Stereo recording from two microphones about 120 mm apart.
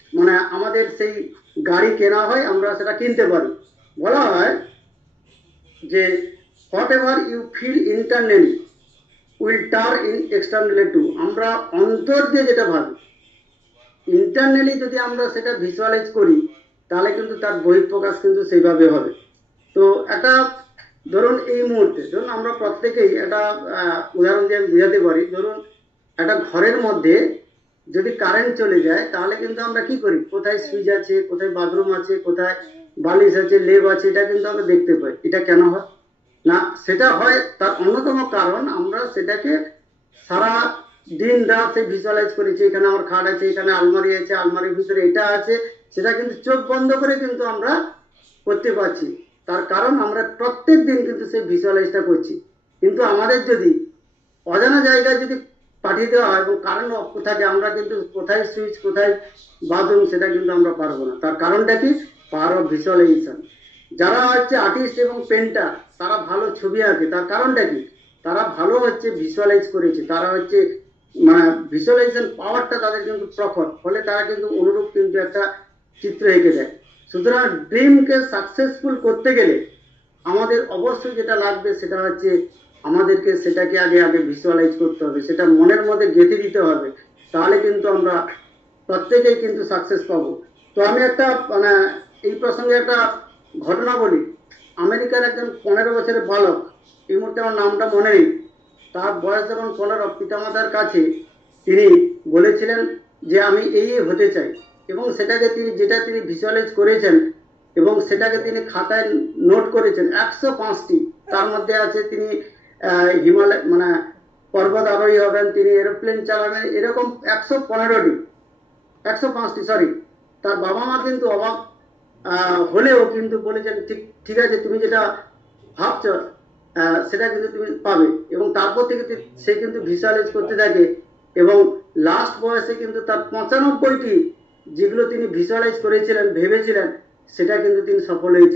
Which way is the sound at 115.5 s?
15° right (ahead or behind).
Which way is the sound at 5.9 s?
15° right (ahead or behind).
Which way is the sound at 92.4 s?
15° right (ahead or behind).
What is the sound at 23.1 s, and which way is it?
Speech, 20° right (ahead or behind).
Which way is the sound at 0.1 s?
15° right (ahead or behind).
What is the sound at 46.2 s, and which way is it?
Speech, 15° right (ahead or behind).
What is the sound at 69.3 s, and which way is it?
A man's voice, 15° right (ahead or behind).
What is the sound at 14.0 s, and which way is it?
A man's voice, 15° right (ahead or behind).